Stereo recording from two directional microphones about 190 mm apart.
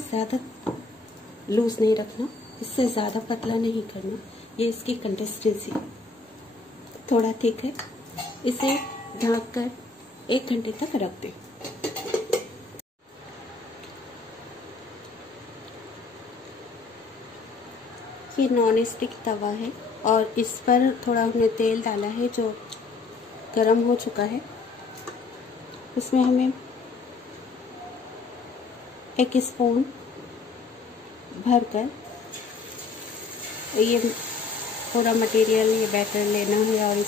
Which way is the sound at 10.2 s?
30° left (ahead or behind).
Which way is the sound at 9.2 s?
20° left (ahead or behind).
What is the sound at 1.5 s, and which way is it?
A woman's voice, 20° left (ahead or behind).